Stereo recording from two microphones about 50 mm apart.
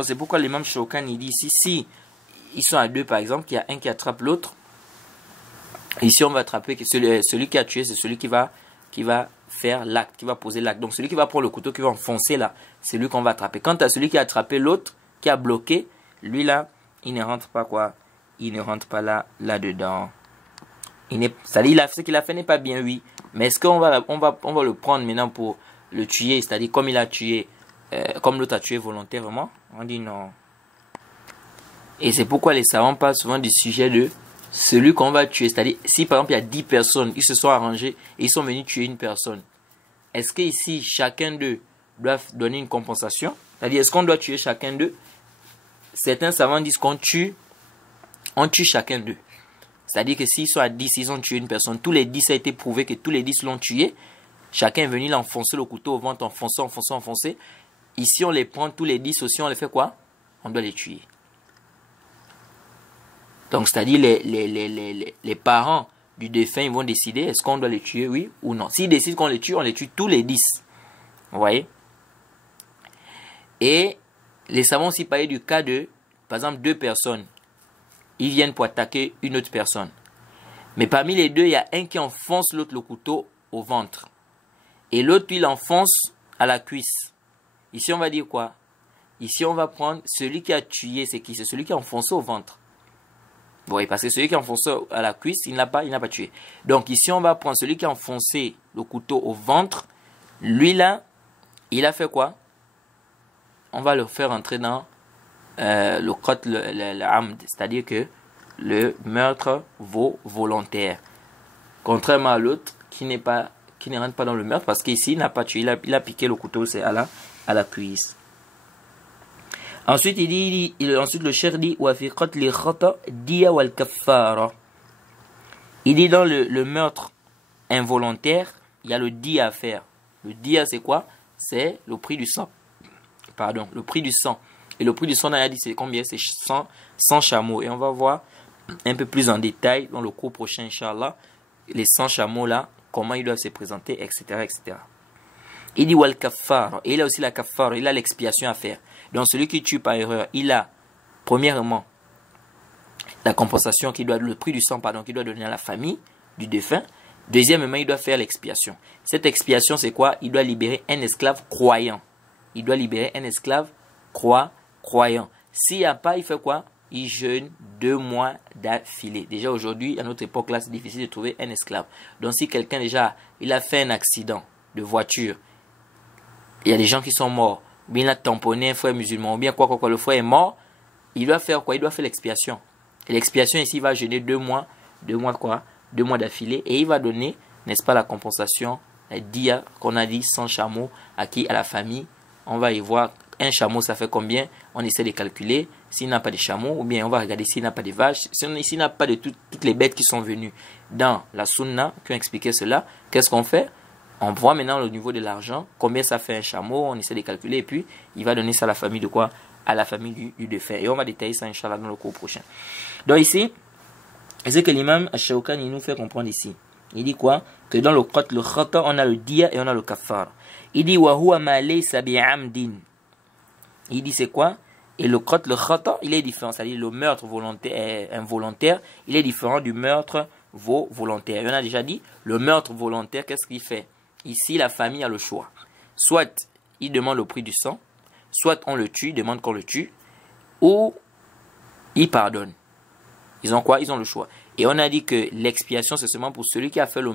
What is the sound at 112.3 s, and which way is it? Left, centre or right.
Speech, right.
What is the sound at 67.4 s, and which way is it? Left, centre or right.
Speech, right.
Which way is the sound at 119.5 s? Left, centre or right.
Right.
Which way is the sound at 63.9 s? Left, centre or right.
Centre.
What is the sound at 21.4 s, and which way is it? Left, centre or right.
Speech, right.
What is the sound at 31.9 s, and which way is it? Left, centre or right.
Speech, right.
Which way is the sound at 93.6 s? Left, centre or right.
Right.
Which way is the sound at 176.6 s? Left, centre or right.
Right.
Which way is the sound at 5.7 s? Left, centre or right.
Right.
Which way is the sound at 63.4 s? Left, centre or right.
Right.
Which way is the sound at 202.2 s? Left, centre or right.
Right.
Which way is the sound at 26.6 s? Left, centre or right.
Right.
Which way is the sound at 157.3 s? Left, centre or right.
Right.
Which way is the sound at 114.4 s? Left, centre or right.
Right.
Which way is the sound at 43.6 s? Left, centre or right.
Right.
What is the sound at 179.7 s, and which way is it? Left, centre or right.
Speech, right.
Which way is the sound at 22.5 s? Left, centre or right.
Right.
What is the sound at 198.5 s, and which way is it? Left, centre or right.
Speech, centre.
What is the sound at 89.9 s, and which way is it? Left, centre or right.
Speech, right.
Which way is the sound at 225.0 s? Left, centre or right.
Right.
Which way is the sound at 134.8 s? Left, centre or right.
Right.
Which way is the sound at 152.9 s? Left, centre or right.
Right.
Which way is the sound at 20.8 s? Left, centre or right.
Right.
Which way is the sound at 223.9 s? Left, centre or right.
Right.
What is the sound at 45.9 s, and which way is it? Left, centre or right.
Speech, right.